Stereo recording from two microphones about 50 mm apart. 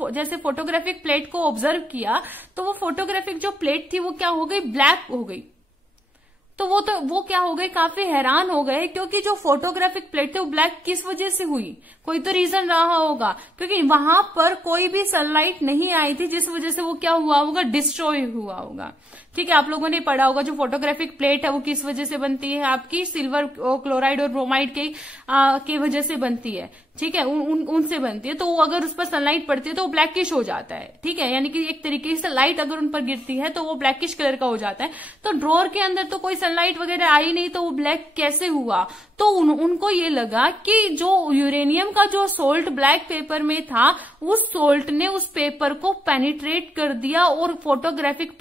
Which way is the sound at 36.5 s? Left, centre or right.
Right.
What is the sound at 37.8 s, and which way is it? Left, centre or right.
A woman's voice, right.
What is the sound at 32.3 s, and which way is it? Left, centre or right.
A woman's voice, right.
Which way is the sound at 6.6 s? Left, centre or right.
Right.